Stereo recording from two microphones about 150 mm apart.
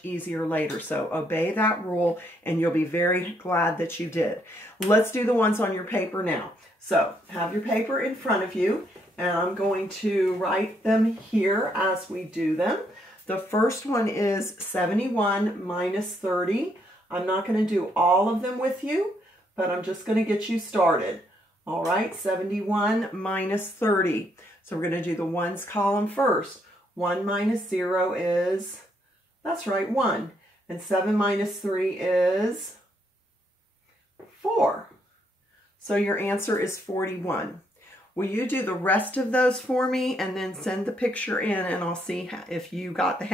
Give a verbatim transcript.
easier later. So obey that rule and you'll be very glad that you did. Let's do the ones on your paper now. So have your paper in front of you and I'm going to write them here as we do them. The first one is seventy-one minus thirty. I'm not going to do all of them with you, but I'm just going to get you started. All right, seventy-one minus thirty. So we're going to do the ones column first. one minus zero is, that's right, one. And seven minus three is four. So your answer is forty-one. Will you do the rest of those for me and then send the picture in and I'll see if you got the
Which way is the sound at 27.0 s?
Centre (ahead or behind).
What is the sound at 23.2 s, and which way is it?
Speech, 10° left (ahead or behind).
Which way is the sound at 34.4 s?
Centre (ahead or behind).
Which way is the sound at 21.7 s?
5° right (ahead or behind).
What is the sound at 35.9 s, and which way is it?
Speech, 10° left (ahead or behind).